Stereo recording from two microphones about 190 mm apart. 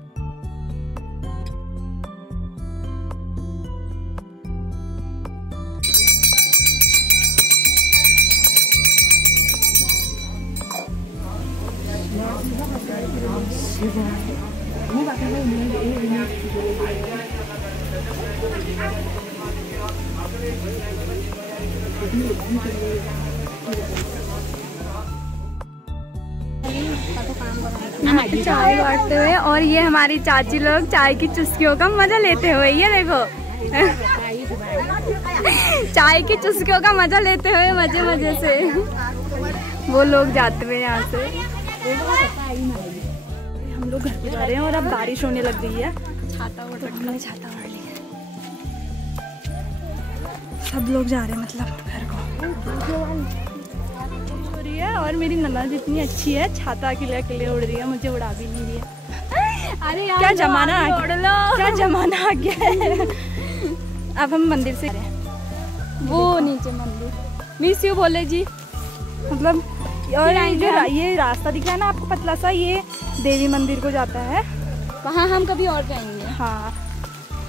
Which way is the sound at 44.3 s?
20° right (ahead or behind).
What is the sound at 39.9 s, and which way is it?
Speech, 15° left (ahead or behind).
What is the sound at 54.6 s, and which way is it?
Speech, 5° right (ahead or behind).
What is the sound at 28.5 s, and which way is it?
A woman's voice, 10° left (ahead or behind).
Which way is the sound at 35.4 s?
15° left (ahead or behind).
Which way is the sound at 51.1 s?
Centre (ahead or behind).